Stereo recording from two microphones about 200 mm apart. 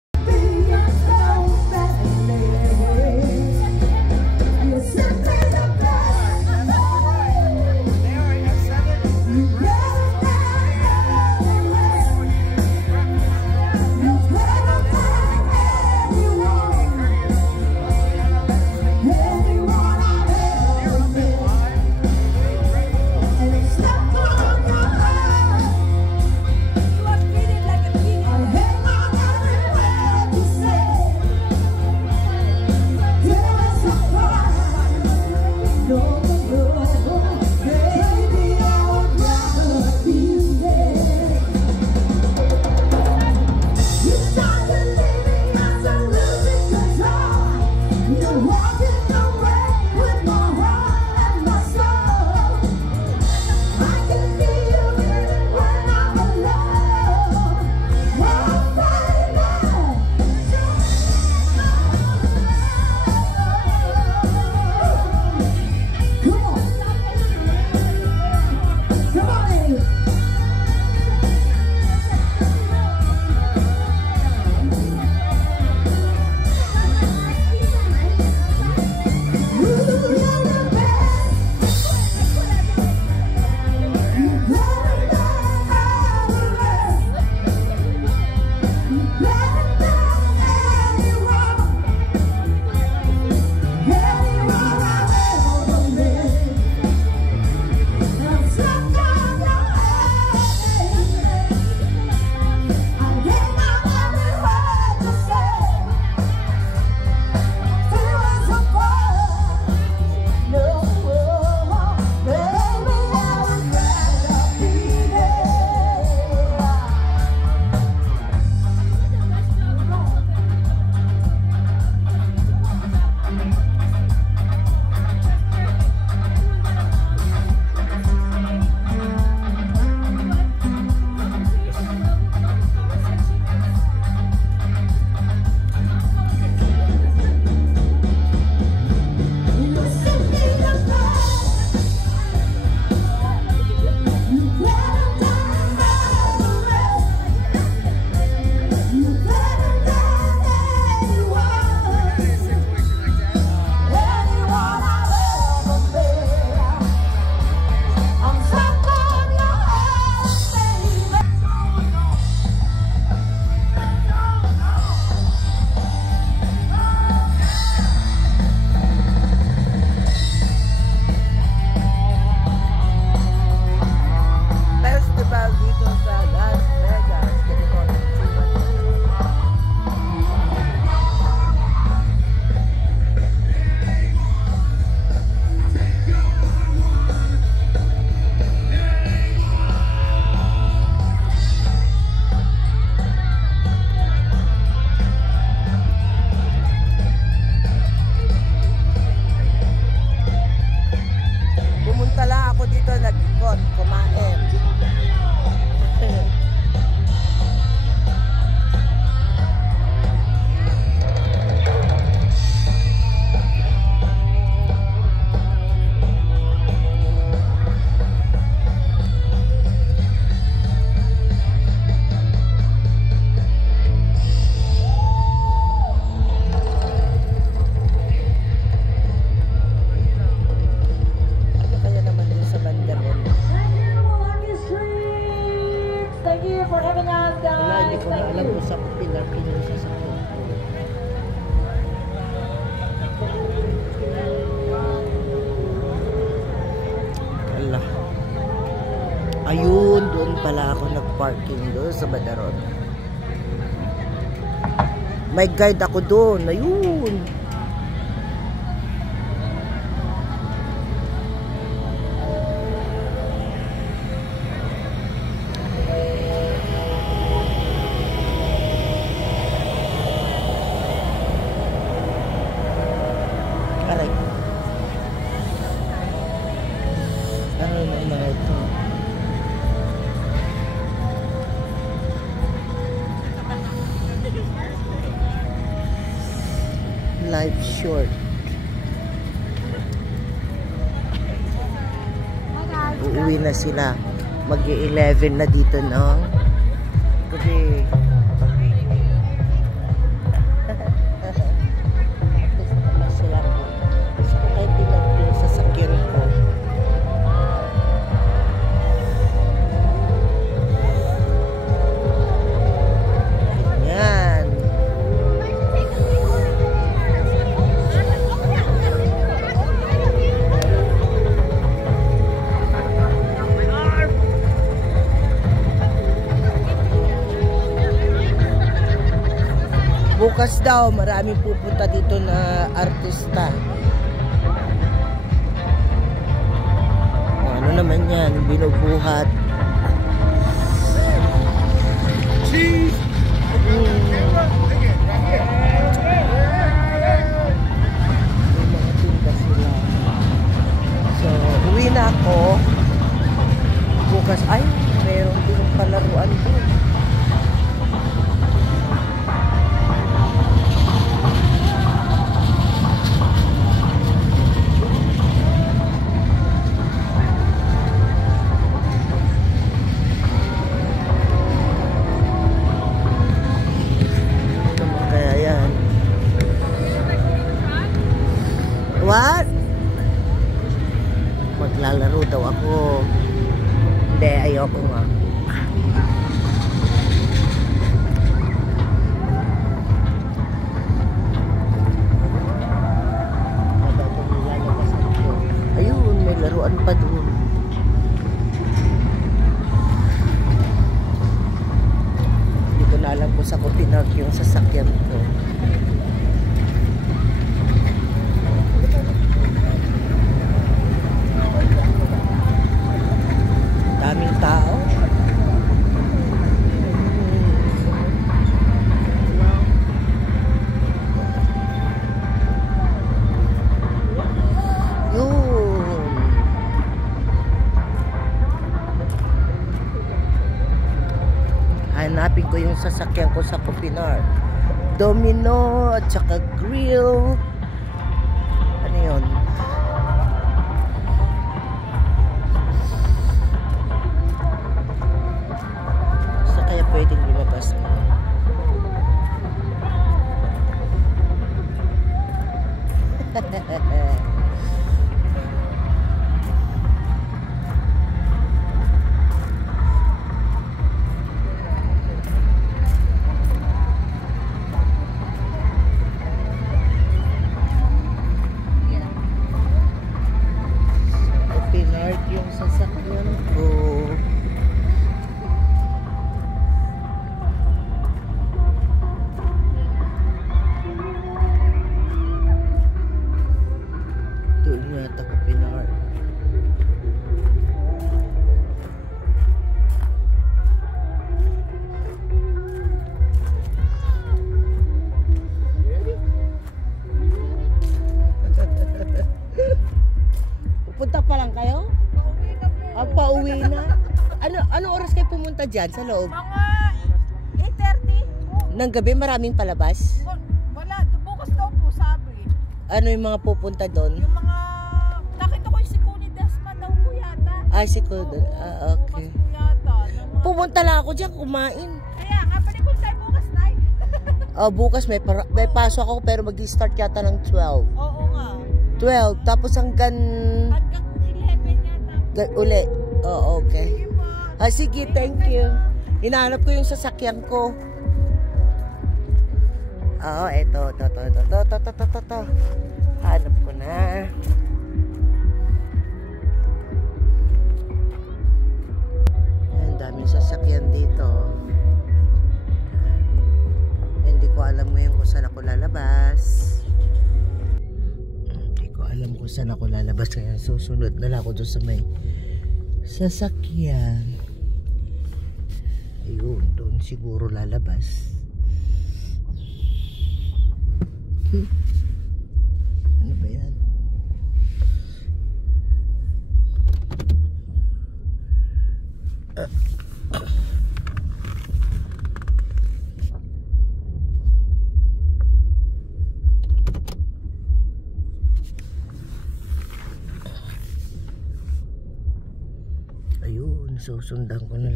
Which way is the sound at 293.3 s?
15° right (ahead or behind).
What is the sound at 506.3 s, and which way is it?
Speech, 5° right (ahead or behind).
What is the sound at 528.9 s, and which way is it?
Speech, 20° right (ahead or behind).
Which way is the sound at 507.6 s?
15° left (ahead or behind).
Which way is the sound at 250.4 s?
30° right (ahead or behind).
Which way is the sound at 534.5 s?
20° right (ahead or behind).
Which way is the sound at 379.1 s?
20° right (ahead or behind).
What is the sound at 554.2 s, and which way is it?
Music, 15° left (ahead or behind).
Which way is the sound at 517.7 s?
30° right (ahead or behind).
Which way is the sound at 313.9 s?
20° right (ahead or behind).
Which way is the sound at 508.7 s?
30° right (ahead or behind).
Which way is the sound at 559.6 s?
30° right (ahead or behind).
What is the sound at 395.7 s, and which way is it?
Music, 20° right (ahead or behind).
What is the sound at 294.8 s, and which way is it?
Speech, centre (ahead or behind).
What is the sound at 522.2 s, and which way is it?
Music, 45° left (ahead or behind).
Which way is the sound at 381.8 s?
20° right (ahead or behind).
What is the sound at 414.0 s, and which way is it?
Music, 30° right (ahead or behind).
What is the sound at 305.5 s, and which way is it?
Music, 30° right (ahead or behind).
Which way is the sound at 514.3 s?
20° left (ahead or behind).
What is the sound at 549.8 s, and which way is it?
Music, 20° left (ahead or behind).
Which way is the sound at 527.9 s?
30° left (ahead or behind).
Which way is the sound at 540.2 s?
10° right (ahead or behind).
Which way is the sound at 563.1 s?
30° right (ahead or behind).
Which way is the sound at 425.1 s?
20° right (ahead or behind).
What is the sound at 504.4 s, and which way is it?
Speech, 45° right (ahead or behind).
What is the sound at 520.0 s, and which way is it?
Speech, 25° right (ahead or behind).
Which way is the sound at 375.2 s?
10° right (ahead or behind).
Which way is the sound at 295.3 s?
15° right (ahead or behind).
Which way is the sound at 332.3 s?
25° right (ahead or behind).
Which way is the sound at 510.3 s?
20° left (ahead or behind).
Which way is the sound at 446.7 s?
25° right (ahead or behind).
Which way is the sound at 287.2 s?
20° right (ahead or behind).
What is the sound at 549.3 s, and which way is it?
Music, centre (ahead or behind).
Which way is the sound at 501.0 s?
45° right (ahead or behind).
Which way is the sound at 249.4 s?
35° right (ahead or behind).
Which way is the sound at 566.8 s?
5° right (ahead or behind).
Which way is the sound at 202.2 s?
15° right (ahead or behind).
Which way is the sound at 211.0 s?
55° right (ahead or behind).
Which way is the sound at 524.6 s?
25° right (ahead or behind).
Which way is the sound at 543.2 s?
10° right (ahead or behind).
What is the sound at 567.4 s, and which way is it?
A man's voice, 30° right (ahead or behind).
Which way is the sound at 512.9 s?
25° right (ahead or behind).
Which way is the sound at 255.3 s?
15° right (ahead or behind).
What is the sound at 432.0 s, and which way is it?
Speech, 5° right (ahead or behind).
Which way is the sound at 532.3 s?
20° right (ahead or behind).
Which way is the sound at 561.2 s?
30° right (ahead or behind).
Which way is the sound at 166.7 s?
45° left (ahead or behind).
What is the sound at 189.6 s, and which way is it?
Music, 40° right (ahead or behind).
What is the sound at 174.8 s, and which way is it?
Music, 20° right (ahead or behind).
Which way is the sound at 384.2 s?
5° right (ahead or behind).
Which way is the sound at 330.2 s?
25° right (ahead or behind).